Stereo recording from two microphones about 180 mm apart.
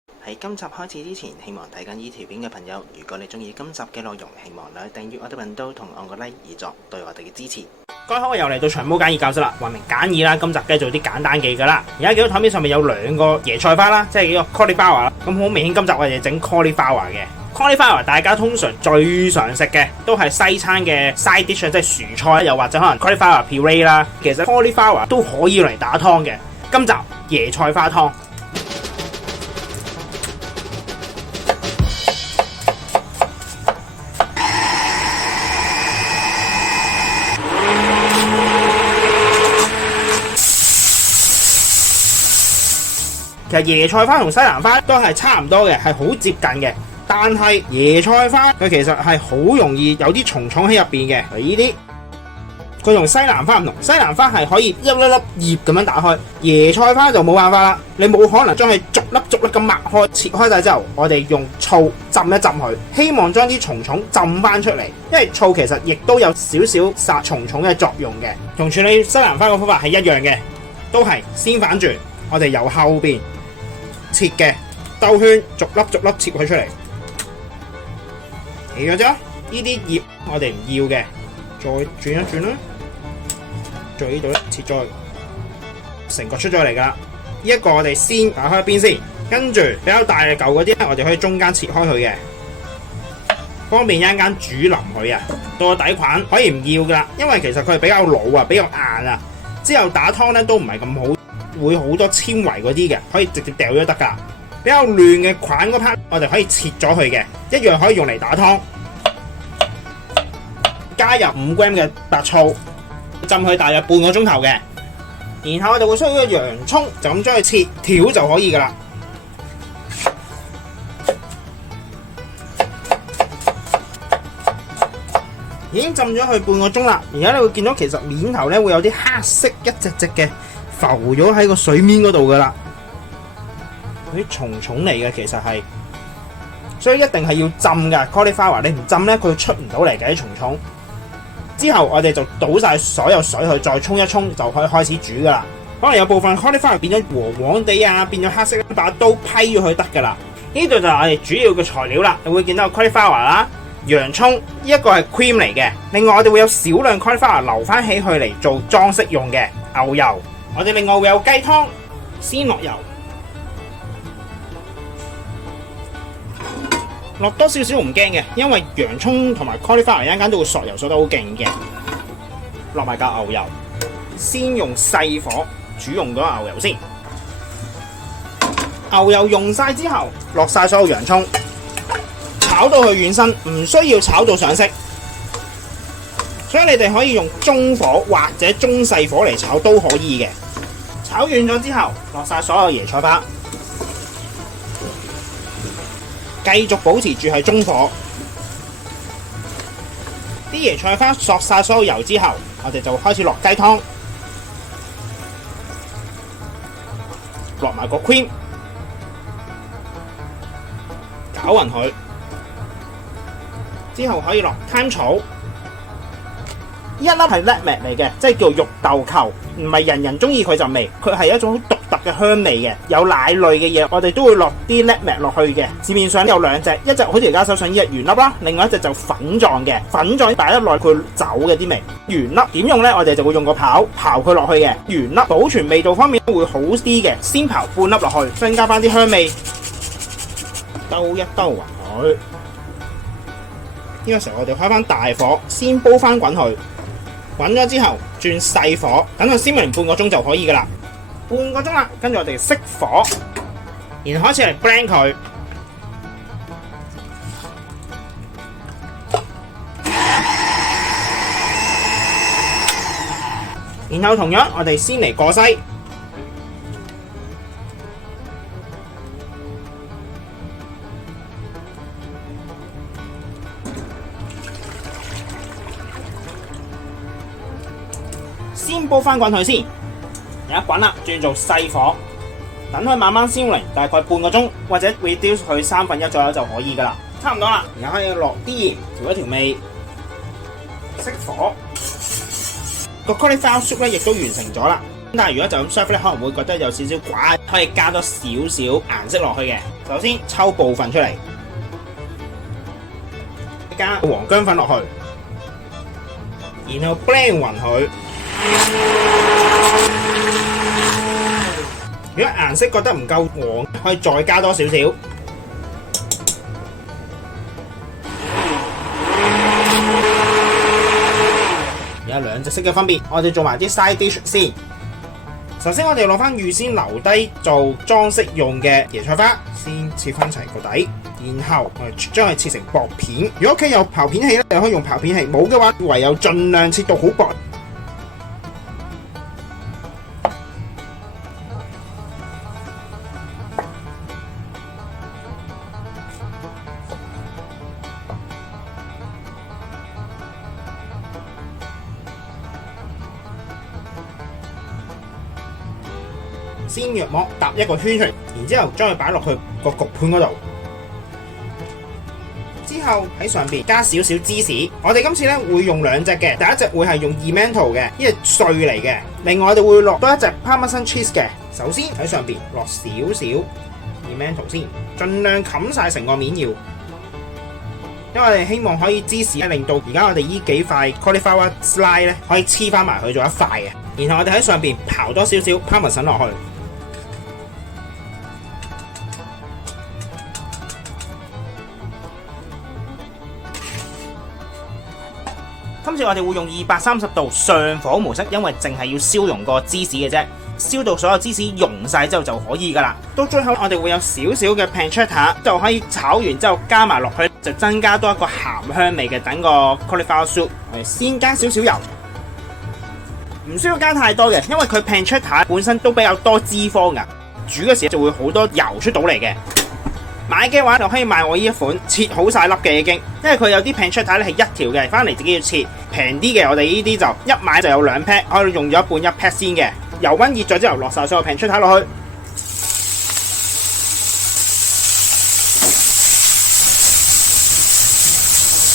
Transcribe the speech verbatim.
喺今集開始之前，希望睇緊呢條片嘅朋友，如果你中意今集嘅內容，希望你訂閱我哋頻道同按個 like 以作對我哋嘅支持。各位好，我又嚟到長毛簡易教室啦，話明簡易啦，今集梗係做啲簡單嘅噶啦。而家見到台面上面有兩個椰菜花啦，即係幾個 cauliflower 啦。咁好明顯，今集我哋整 cauliflower 嘅 cauliflower， 大家通常最常食嘅都係西餐嘅 side dish， 即係薯菜，又或者可能 cauliflower puree 啦。其實 cauliflower 都可以用嚟打湯嘅。今集椰菜花湯。其實椰菜花同西蘭花都係差唔多嘅，係好接近嘅。但係椰菜花佢其實係好容易有啲蟲蟲喺入邊嘅。呢啲佢同西蘭花唔同，西蘭花係可以一粒粒葉咁樣打開，椰菜花就冇辦法啦。你冇可能將佢逐粒逐粒咁擘開，切開晒之後，我哋用醋浸一浸佢，希望將啲蟲蟲浸翻出嚟。因為醋其實亦都有少少殺蟲蟲嘅作用嘅，同處理西蘭花嘅方法係一樣嘅，都係先反轉，我哋由後邊切嘅兜圈，逐粒逐粒切佢出嚟。嚟咗啫，呢啲葉我哋唔要嘅，再轉一轉啦。再呢度咧切咗，成個出咗嚟噶啦。呢、這、一個我哋先打開一邊先，跟住比較大嘅嚿嗰啲咧，我哋可以中間切開佢嘅，方便一陣間煮腍佢啊。到個底款可以唔要噶啦，因為其實佢係比較老啊，比較硬啊，之後打湯咧都唔係咁好。會好多纖維嗰啲嘅，可以直接掉咗得噶。比較嫩嘅菌嗰 part， 我哋可以切咗佢嘅，一樣可以用嚟打湯。加入五 gram 嘅白醋，浸佢大約半個鐘頭嘅。然後我哋會需要一個洋蔥，就咁將佢切條就可以噶啦。已經浸咗佢半個鐘啦。而家你會見到其實面頭咧會有啲黑色一隻隻嘅。浮咗喺個水面嗰度噶啦，嗰啲蟲蟲嚟嘅，其實係，所以一定係要浸噶 cauliflower， 你唔浸咧佢出唔到嚟嘅啲蟲蟲。之後我哋就倒晒所有水去，再沖一沖就可以開始煮噶啦。可能有部分 cauliflower 變咗黃黃地啊，變咗黑色，把刀批咗佢得噶啦。呢度就係我哋主要嘅材料啦，你會見到 cauliflower 啦。洋蔥呢一個係 cream 嚟嘅，另外我哋會有少量 cauliflower 留翻起去嚟做裝飾用嘅。牛油。我哋另外會有雞湯，先落油，落多少少唔驚嘅，因為洋蔥同埋 cauliflower 一陣間都會索油索得好勁嘅。落埋嚿牛油，先用細火煮溶咗牛油先。牛油溶晒之後，落晒所有洋蔥，炒到佢軟身，唔需要炒到上色。所以你哋可以用中火或者中細火嚟炒都可以嘅。炒軟咗之後，落晒所有椰菜花，繼續保持住係中火。啲椰菜花索晒所有油之後，我哋就開始落雞湯，落埋個 cream， 攪勻佢，之後可以落貪草。一粒係 nutmeg 嚟嘅，即係叫肉豆球，唔係人人中意佢陣味，佢係一種獨特嘅香味嘅。有奶類嘅嘢，我哋都會落啲 nutmeg 落去嘅。市面上有兩隻，一隻好似而家手上呢隻圓粒啦，另外一隻就粉狀嘅，粉狀擺得耐佢走嘅啲味。 原粒點用呢？我哋就會用個刨刨佢落去嘅。原粒保存味道方面會好啲嘅，先刨半粒落去，增加翻啲香味，兜一兜勻佢。呢個時候我哋開翻大火，先煲翻滾佢，滾咗之後轉細火，等佢鮮燜半個鐘就可以噶啦。半個鐘啦，跟住我哋熄火，然後開始嚟 blend 佢。然後同樣我哋先嚟過篩，先煲翻滾佢先，有一滾啦，轉做細火，等佢慢慢鮮燜，大概半個鐘或者 reduce 佢三分一左右就可以噶啦，差唔多啦。而家可以落啲鹽調一調味，熄火。個 cauliflower soup 咧亦都完成咗啦，但係如果就咁 serve 咧，可能會覺得有少少寡，可以加多少少顏色落去嘅。首先抽部分出嚟，加黃薑粉落去，然後 blend 勻佢。如果顏色覺得唔夠黃，可以再加多少少。有兩隻色嘅分別，我哋做埋啲 side dish 先。首先我哋攞翻預先留低做裝飾用嘅椰菜花，先切翻齊個底，然後我哋將佢切成薄片。如果屋企有刨片器咧，你可以用刨片器；冇嘅話，唯有盡量切到好薄。先約莫搭一個圈出嚟，然之後將佢擺落去個焗盤嗰度。之後喺上邊加少少芝士。我哋今次咧會用兩隻嘅，第一隻會係用 Emmental 嘅，呢隻碎嚟嘅。另外我哋會落多一隻 Parmesan cheese 嘅。首先喺上邊落少少 Emmental 先，盡量冚晒成個面要，因為我哋希望可以芝士咧令到而家我哋呢幾塊 cauliflower slice 咧可以黐翻埋去做一塊嘅。然後我哋喺上邊刨多少少 Parmesan 落去。今次我哋會用二百三十度上火模式，因為淨係要燒溶個芝士嘅啫，燒到所有芝士溶晒之後就可以噶啦。到最後我哋會有少少嘅 pancetta， 就可以炒完之後加埋落去，就增加多一個鹹香味嘅等個 cauliflower soup。我哋先加少少油，唔需要加太多嘅，因為佢 pancetta 本身都比較多脂肪噶，煮嘅時候就會好多油出到嚟嘅。買嘅話就可以買我呢一款切好晒粒嘅已經，因為佢有啲 pancetta 咧係一條嘅，翻嚟自己要切。平啲嘅我哋呢啲就一買就有兩 pack， 我哋用咗一半一 pack 先嘅。油溫熱咗之後落晒所有 pancetta 落去，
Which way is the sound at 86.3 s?
55° left (ahead or behind).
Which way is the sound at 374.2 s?
60° left (ahead or behind).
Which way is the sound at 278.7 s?
25° right (ahead or behind).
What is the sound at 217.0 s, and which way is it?
Speech, 15° right (ahead or behind).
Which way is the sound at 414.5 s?
Centre (ahead or behind).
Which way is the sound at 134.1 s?
35° left (ahead or behind).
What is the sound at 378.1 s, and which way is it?
Speech, 60° left (ahead or behind).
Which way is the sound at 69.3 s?
35° left (ahead or behind).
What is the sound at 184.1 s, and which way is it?
Speech, 35° right (ahead or behind).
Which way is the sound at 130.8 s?
90° left.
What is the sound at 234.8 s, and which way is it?
Speech, 5° right (ahead or behind).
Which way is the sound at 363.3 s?
60° left (ahead or behind).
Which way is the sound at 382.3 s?
40° left (ahead or behind).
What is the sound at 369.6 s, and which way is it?
A woman's voice, 20° left (ahead or behind).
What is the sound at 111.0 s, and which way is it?
Speech, 45° left (ahead or behind).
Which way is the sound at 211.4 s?
35° right (ahead or behind).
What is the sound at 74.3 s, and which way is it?
Speech, 55° left (ahead or behind).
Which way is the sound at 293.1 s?
35° right (ahead or behind).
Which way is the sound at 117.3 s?
45° left (ahead or behind).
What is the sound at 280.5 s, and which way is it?
Speech, 25° left (ahead or behind).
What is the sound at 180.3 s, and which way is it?
Speech, 20° left (ahead or behind).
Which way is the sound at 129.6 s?
60° left (ahead or behind).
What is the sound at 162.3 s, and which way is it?
Speech, 35° right (ahead or behind).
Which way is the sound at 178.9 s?
40° right (ahead or behind).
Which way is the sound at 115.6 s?
20° left (ahead or behind).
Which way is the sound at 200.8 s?
35° right (ahead or behind).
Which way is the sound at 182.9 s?
20° right (ahead or behind).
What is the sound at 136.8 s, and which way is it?
Speech, 25° left (ahead or behind).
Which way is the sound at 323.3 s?
20° right (ahead or behind).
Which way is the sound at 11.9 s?
10° left (ahead or behind).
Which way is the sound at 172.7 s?
20° right (ahead or behind).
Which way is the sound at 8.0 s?
Centre (ahead or behind).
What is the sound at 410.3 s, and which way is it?
Speech, 15° left (ahead or behind).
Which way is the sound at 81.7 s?
60° left (ahead or behind).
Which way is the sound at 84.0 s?
60° left (ahead or behind).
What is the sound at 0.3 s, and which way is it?
Speech, 5° left (ahead or behind).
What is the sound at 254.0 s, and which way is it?
Speech, 45° right (ahead or behind).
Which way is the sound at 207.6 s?
25° right (ahead or behind).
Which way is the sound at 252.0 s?
10° left (ahead or behind).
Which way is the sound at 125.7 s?
50° left (ahead or behind).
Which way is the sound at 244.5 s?
40° right (ahead or behind).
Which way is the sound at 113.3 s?
40° right (ahead or behind).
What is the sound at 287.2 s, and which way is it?
Speech, centre (ahead or behind).